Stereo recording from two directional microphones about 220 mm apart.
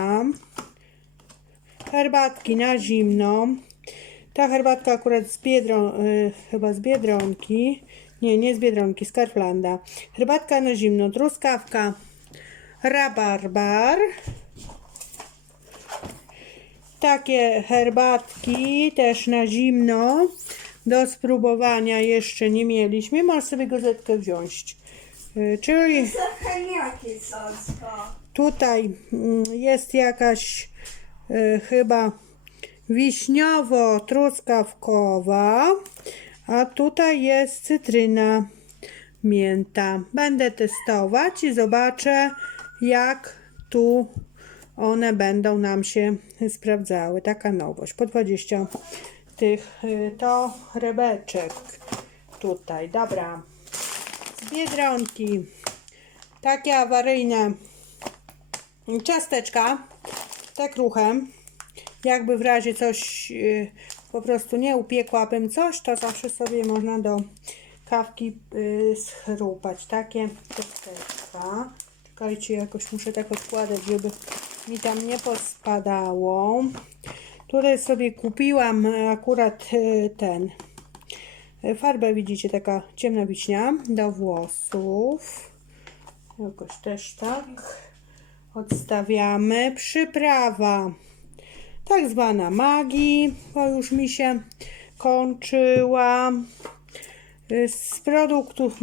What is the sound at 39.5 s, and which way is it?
Speech, 40° left (ahead or behind).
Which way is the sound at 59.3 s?
40° left (ahead or behind).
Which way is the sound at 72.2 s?
35° left (ahead or behind).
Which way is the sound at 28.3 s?
50° left (ahead or behind).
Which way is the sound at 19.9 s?
45° left (ahead or behind).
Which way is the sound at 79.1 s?
45° left (ahead or behind).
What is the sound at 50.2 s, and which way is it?
Speech, 30° left (ahead or behind).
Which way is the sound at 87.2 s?
30° left (ahead or behind).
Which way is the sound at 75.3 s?
45° left (ahead or behind).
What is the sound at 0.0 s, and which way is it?
Shuffling cards, 50° left (ahead or behind).